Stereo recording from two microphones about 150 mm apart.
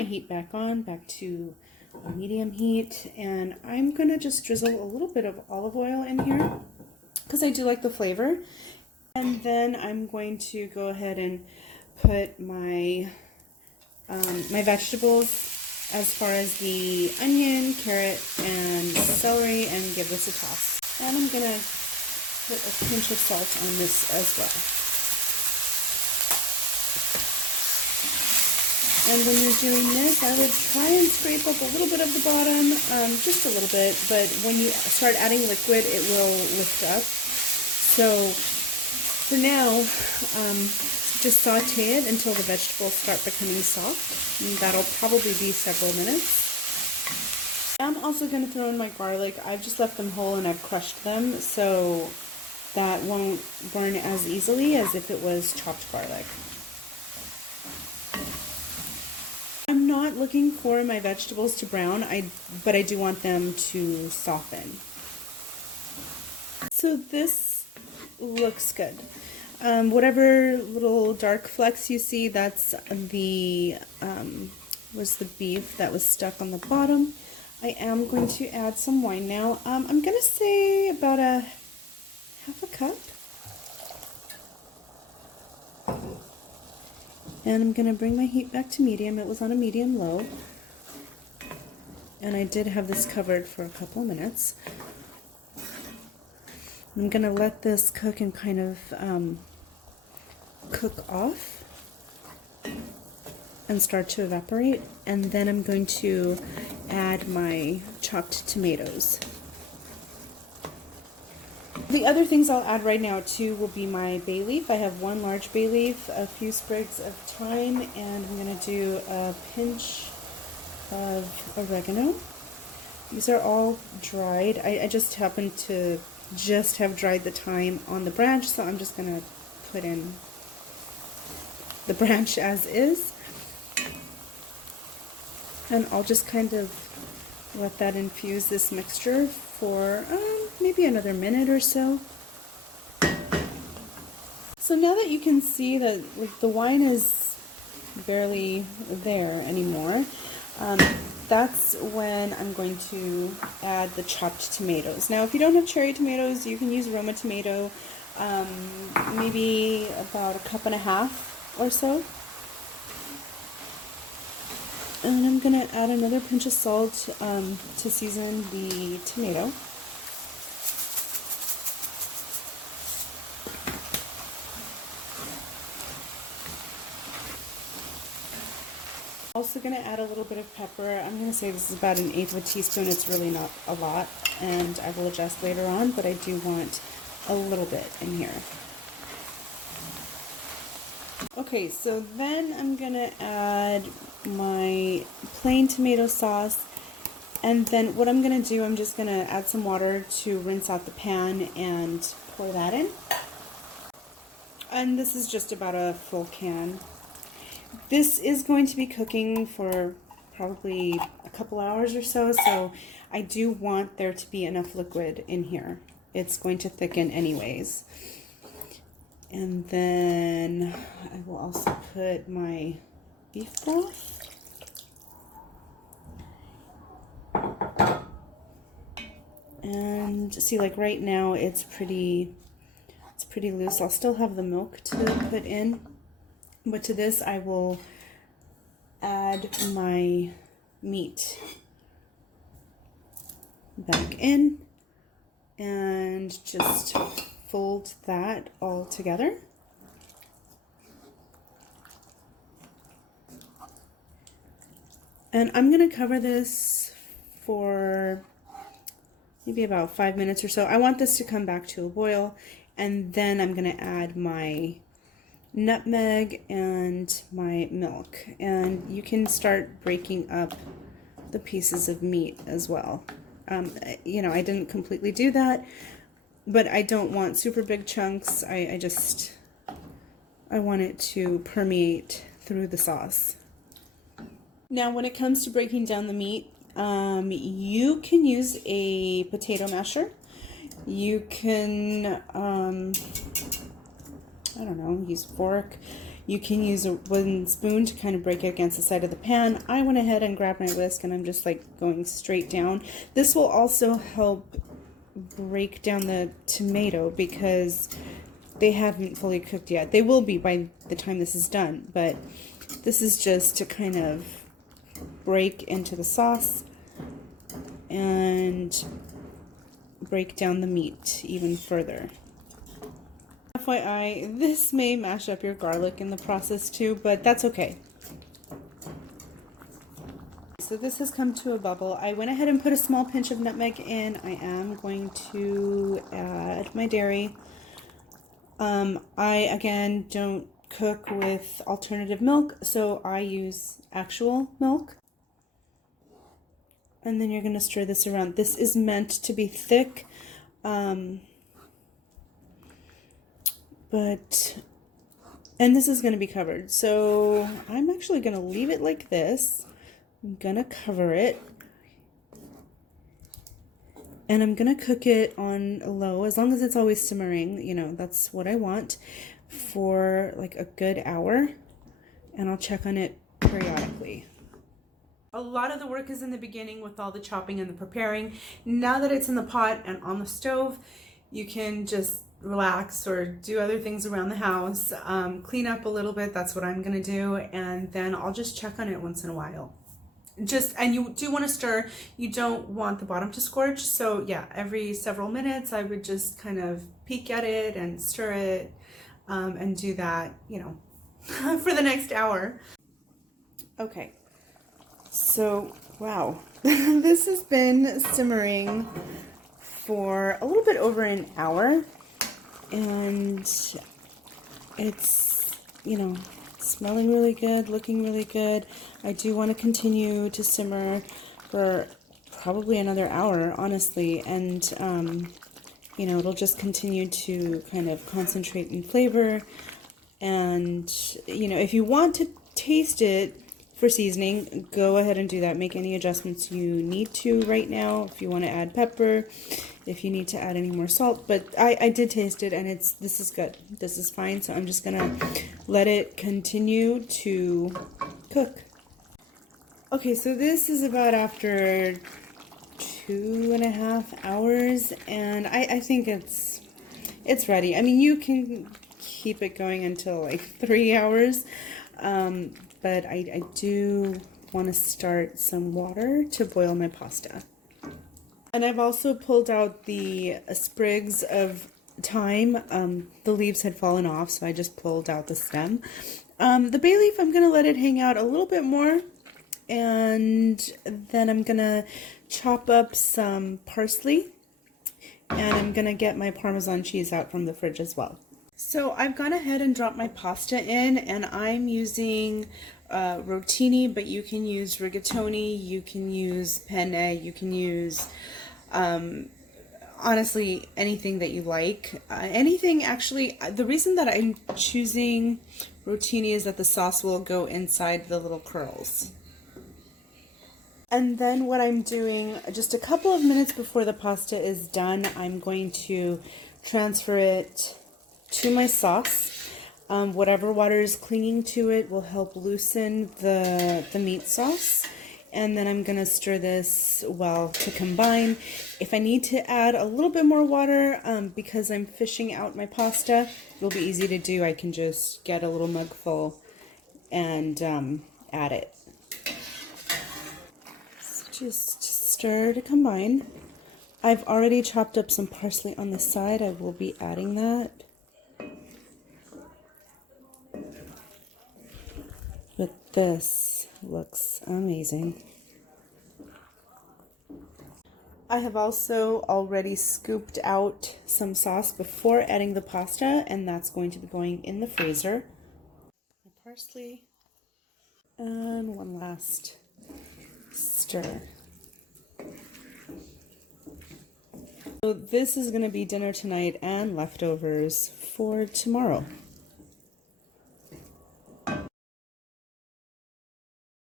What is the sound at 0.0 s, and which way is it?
Speech, 45° left (ahead or behind).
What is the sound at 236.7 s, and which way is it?
Speech, 70° left (ahead or behind).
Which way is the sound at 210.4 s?
45° left (ahead or behind).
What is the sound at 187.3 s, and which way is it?
Speech, 60° left (ahead or behind).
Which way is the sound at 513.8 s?
30° left (ahead or behind).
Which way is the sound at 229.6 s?
65° left (ahead or behind).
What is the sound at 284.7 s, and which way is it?
A woman's voice, 35° left (ahead or behind).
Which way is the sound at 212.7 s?
50° left (ahead or behind).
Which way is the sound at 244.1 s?
60° left (ahead or behind).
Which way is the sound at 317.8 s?
60° left (ahead or behind).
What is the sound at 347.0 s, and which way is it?
Speech, 55° left (ahead or behind).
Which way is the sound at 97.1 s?
85° left.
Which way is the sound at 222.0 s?
65° left (ahead or behind).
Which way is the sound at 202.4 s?
60° left (ahead or behind).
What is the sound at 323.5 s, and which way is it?
A woman's voice, 50° left (ahead or behind).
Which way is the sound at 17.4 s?
60° left (ahead or behind).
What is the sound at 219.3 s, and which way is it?
Speech, 70° left (ahead or behind).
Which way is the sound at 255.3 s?
75° left (ahead or behind).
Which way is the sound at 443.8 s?
55° left (ahead or behind).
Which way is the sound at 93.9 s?
90° left.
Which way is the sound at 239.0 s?
75° left (ahead or behind).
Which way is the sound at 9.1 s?
45° left (ahead or behind).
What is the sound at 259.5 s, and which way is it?
A woman's voice, 90° left.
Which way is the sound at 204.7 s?
45° left (ahead or behind).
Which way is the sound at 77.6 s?
65° left (ahead or behind).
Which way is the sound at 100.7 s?
75° left (ahead or behind).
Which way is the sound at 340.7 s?
40° left (ahead or behind).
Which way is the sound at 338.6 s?
50° left (ahead or behind).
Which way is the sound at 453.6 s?
65° left (ahead or behind).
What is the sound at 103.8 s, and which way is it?
Speech, 85° left.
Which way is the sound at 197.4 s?
45° left (ahead or behind).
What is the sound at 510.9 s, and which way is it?
Speech, 20° left (ahead or behind).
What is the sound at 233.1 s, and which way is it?
Whispering, 65° left (ahead or behind).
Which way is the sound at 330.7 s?
30° left (ahead or behind).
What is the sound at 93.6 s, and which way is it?
Speech, 80° left.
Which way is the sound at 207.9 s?
50° left (ahead or behind).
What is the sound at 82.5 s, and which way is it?
Speech, 60° left (ahead or behind).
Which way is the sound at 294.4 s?
45° left (ahead or behind).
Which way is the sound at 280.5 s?
90° left.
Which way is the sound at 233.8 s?
65° left (ahead or behind).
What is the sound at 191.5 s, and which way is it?
Speech, 35° left (ahead or behind).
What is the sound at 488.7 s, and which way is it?
A woman's voice, 20° left (ahead or behind).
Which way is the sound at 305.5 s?
60° left (ahead or behind).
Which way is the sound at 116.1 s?
60° left (ahead or behind).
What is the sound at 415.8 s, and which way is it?
Speech, 40° left (ahead or behind).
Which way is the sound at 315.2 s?
50° left (ahead or behind).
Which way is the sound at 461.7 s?
60° left (ahead or behind).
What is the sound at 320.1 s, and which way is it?
A woman's voice, 60° left (ahead or behind).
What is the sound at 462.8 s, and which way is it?
Speech, 60° left (ahead or behind).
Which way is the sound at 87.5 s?
70° left (ahead or behind).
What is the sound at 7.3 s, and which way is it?
Speech, 40° left (ahead or behind).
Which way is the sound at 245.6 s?
70° left (ahead or behind).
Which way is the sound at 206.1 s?
55° left (ahead or behind).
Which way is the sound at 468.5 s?
40° left (ahead or behind).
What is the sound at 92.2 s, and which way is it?
Speech, 80° left.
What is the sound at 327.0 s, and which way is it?
Speech, 55° left (ahead or behind).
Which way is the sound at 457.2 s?
65° left (ahead or behind).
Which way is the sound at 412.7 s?
45° left (ahead or behind).